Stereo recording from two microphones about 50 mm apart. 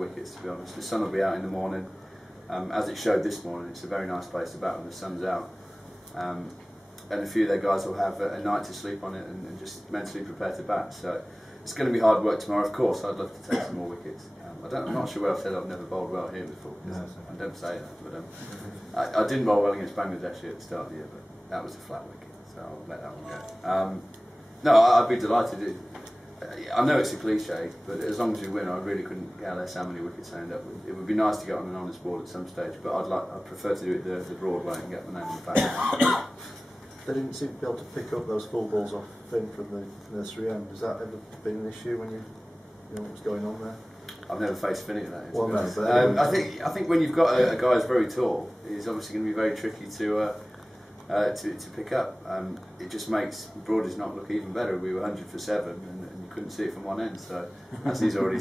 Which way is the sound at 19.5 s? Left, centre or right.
Centre.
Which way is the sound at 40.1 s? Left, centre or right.
Centre.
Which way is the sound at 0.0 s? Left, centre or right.
Centre.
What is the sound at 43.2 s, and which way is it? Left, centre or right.
Speech, centre.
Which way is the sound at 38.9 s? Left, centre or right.
Centre.